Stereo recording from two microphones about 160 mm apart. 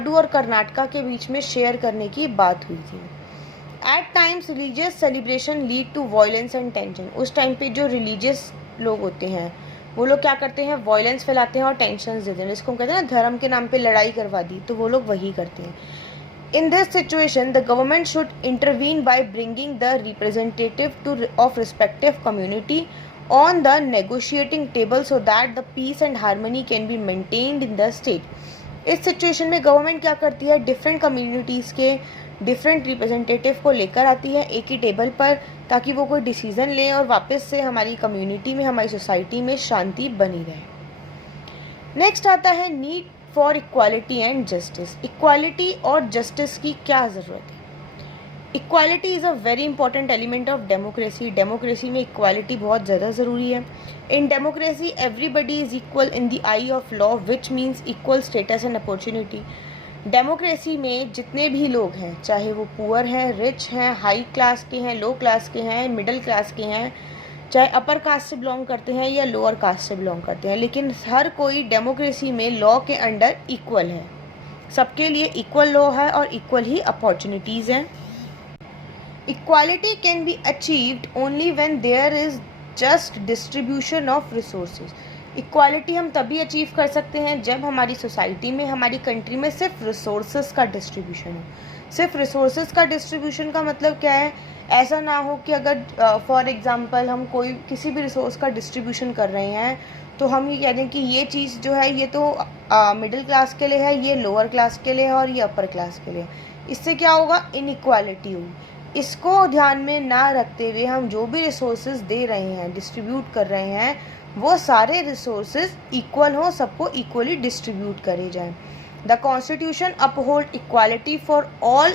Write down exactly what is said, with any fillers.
और कर्नाटका के बीच में शेयर करने की बात हुई थी। Eight times religious celebration lead to violence and tension. उस टाइम पे जो रिलीजियस लोग होते हैं वो लोग क्या करते हैं, वायलेंस फैलाते हैं और टेंशन देते हैं, इसको हम कहते हैं ना धर्म के नाम पे लड़ाई करवा दी, तो वो लोग वही करते हैं। In this situation the government should intervene by bringing the representative two of respective community on the negotiating table so that the peace and harmony can be maintained in the state। इस situation में government क्या करती है, different communities के different representative को लेकर आती है एक ही टेबल पर, ताकि वो कोई डिसीजन लें और वापस से हमारी कम्युनिटी में, हमारी सोसाइटी में शांति बनी रहे। नेक्स्ट आता है need for equality and justice. Equality और जस्टिस की क्या ज़रूरत है। Equality is a very important element of democracy. Democracy में इक्वालिटी बहुत ज़्यादा ज़रूरी है। In democracy everybody is equal in the I of law which means equal status and opportunity. Democracy में जितने भी लोग हैं, चाहे वो पुअर हैं, रिच हैं, हाई क्लास के हैं, लो क्लास के हैं, मिडिल क्लास के हैं, चाहे अपर कास्ट से बिलोंग करते हैं या लोअर कास्ट से बिलोंग करते हैं, लेकिन हर कोई डेमोक्रेसी में लॉ के अंडर इक्वल है। सबके लिए इक्वल लॉ है और इक्वल ही अपॉर्चुनिटीज़ हैं। Equality can be achieved only when there is just distribution of resources। Equality हम तभी अचीव कर सकते हैं जब हमारी सोसाइटी में, हमारी कंट्री में सिर्फ रिसोर्सेज का डिस्ट्रीब्यूशन हो। सिर्फ रिसोर्सेज का डिस्ट्रीब्यूशन का मतलब क्या है, ऐसा ना हो कि अगर फॉर uh, एग्जांपल हम कोई किसी भी रिसोर्स का डिस्ट्रीब्यूशन कर रहे हैं तो हम ये कह दें कि ये चीज़ जो है ये तो मिडिल uh, क्लास के लिए है, ये लोअर क्लास के लिए है और ये अपर क्लास के लिए। इससे क्या होगा, इनइक्वालिटी होगी। इसको ध्यान में ना रखते हुए हम जो भी रिसोर्सेज दे रहे हैं, डिस्ट्रीब्यूट कर रहे हैं, वो सारे रिसोर्सेज इक्वल हो, सबको इक्वली डिस्ट्रीब्यूट करे जाएं। The constitution uphold equality for all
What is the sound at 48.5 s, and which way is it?
A woman's voice, 35° left (ahead or behind).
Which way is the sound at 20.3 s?
30° left (ahead or behind).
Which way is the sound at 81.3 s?
25° left (ahead or behind).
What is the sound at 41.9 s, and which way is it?
A woman's voice, 30° left (ahead or behind).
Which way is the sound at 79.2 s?
30° left (ahead or behind).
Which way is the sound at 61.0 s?
30° left (ahead or behind).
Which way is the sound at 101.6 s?
25° left (ahead or behind).